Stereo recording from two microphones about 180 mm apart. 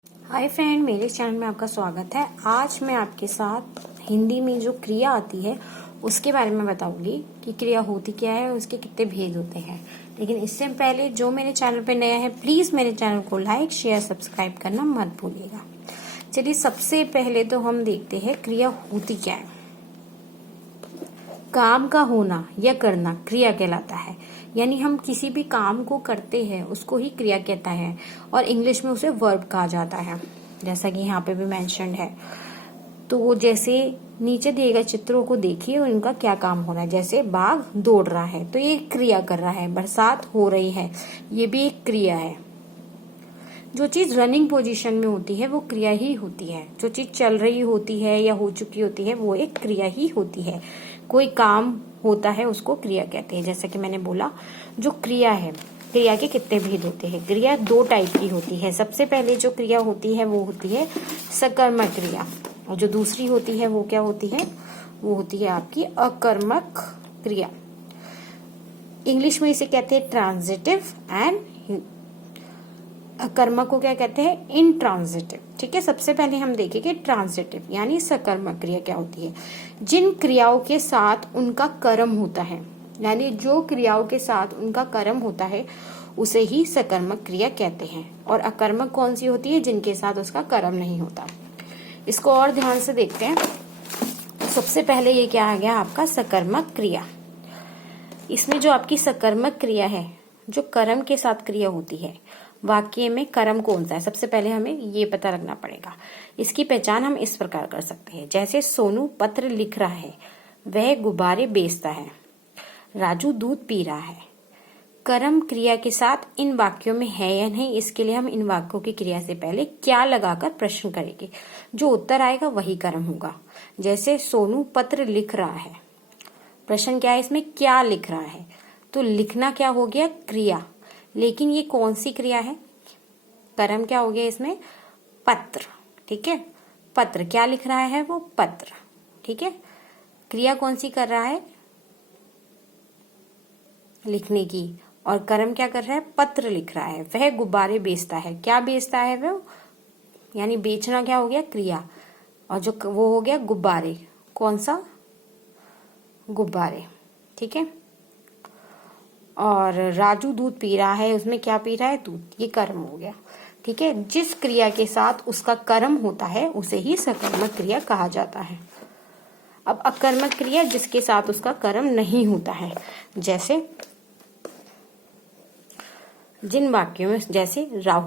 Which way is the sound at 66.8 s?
15° right (ahead or behind).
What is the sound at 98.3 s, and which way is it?
A woman's voice, 10° right (ahead or behind).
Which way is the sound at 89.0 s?
15° right (ahead or behind).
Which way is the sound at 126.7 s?
10° right (ahead or behind).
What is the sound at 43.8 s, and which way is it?
A woman's voice, 15° right (ahead or behind).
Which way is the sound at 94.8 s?
10° right (ahead or behind).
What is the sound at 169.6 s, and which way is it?
Speech, 10° right (ahead or behind).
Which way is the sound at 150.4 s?
10° right (ahead or behind).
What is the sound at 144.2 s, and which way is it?
A woman's voice, 15° right (ahead or behind).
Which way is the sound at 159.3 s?
10° right (ahead or behind).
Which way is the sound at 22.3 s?
15° right (ahead or behind).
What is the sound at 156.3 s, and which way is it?
Speech, 15° right (ahead or behind).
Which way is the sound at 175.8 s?
10° right (ahead or behind).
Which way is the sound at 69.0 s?
15° right (ahead or behind).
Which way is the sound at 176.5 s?
5° right (ahead or behind).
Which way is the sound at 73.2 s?
15° right (ahead or behind).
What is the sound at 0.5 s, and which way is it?
A woman's voice, 15° right (ahead or behind).